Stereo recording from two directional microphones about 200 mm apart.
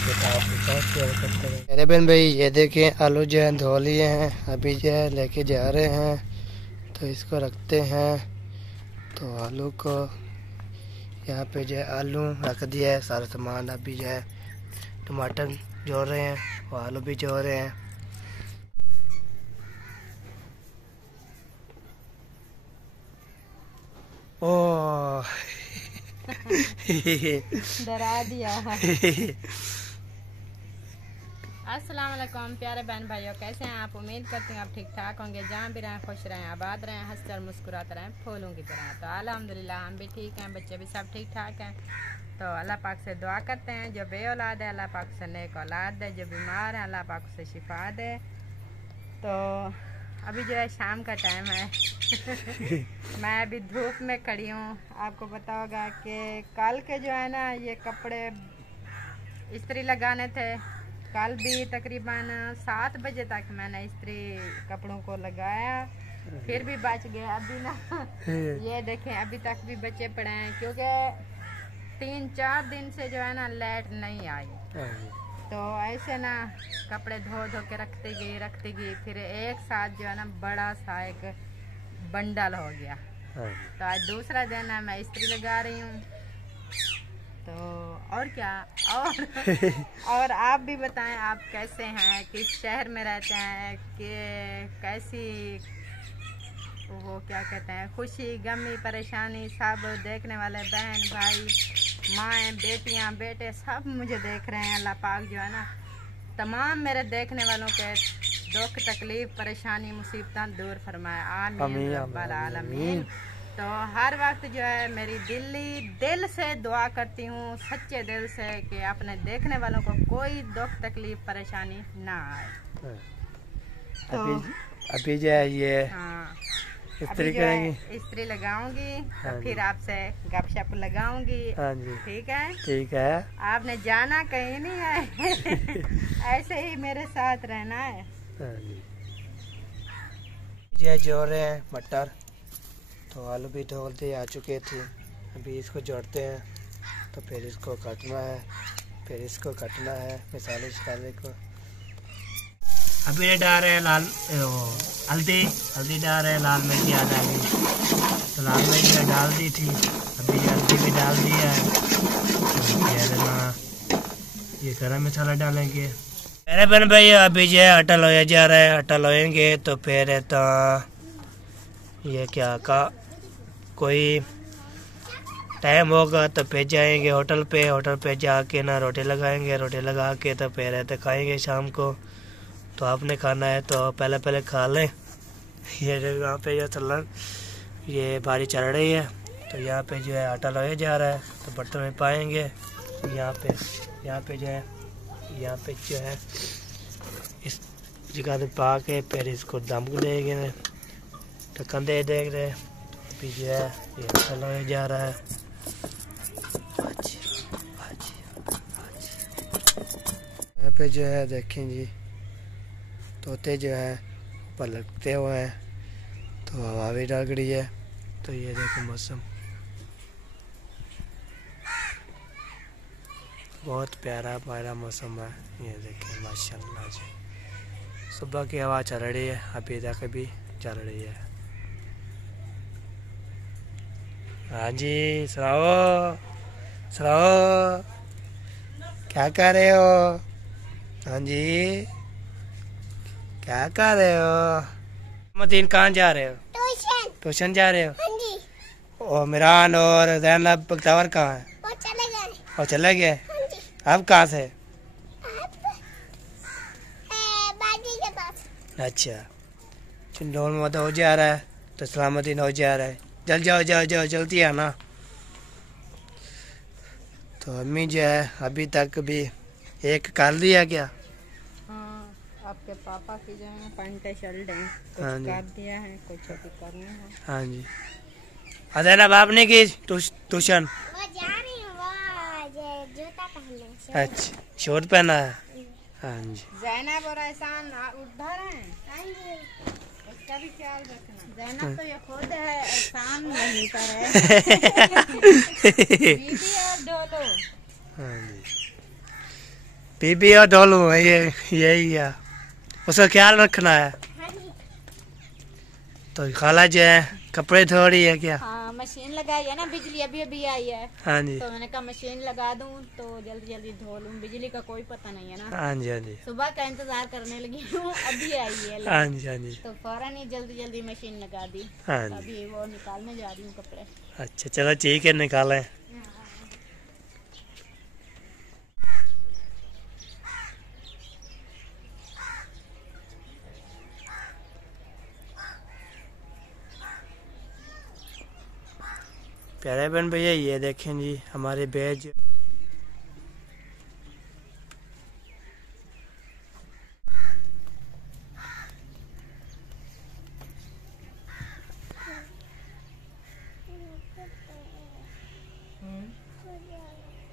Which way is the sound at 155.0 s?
5° right (ahead or behind).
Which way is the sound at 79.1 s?
5° left (ahead or behind).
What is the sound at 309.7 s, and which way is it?
A woman's voice, 5° left (ahead or behind).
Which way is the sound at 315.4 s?
Centre (ahead or behind).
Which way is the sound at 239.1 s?
5° right (ahead or behind).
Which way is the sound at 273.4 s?
50° left (ahead or behind).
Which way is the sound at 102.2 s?
Centre (ahead or behind).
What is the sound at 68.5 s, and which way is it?
Speech, 20° left (ahead or behind).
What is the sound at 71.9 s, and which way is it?
Speech, 5° left (ahead or behind).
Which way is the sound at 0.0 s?
Centre (ahead or behind).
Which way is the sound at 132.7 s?
5° left (ahead or behind).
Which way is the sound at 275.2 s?
60° left (ahead or behind).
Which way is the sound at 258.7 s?
Centre (ahead or behind).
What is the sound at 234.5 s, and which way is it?
Speech, centre (ahead or behind).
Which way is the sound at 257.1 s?
5° left (ahead or behind).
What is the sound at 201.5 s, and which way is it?
Speech, centre (ahead or behind).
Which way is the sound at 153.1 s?
5° right (ahead or behind).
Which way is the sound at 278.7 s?
5° right (ahead or behind).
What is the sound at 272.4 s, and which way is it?
Speech, 25° left (ahead or behind).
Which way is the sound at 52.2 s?
5° left (ahead or behind).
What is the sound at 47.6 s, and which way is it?
Speech, 5° left (ahead or behind).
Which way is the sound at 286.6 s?
40° left (ahead or behind).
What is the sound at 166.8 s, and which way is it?
Speech, 5° right (ahead or behind).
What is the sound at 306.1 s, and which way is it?
Speech, centre (ahead or behind).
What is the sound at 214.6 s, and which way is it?
Speech, 5° right (ahead or behind).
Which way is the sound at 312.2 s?
30° left (ahead or behind).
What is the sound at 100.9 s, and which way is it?
Speech, 50° right (ahead or behind).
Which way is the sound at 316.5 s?
30° left (ahead or behind).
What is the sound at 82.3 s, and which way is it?
Speech, 5° left (ahead or behind).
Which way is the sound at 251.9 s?
10° left (ahead or behind).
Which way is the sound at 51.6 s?
55° right (ahead or behind).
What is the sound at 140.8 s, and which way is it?
Speech, 5° right (ahead or behind).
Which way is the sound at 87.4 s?
5° left (ahead or behind).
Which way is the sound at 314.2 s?
35° left (ahead or behind).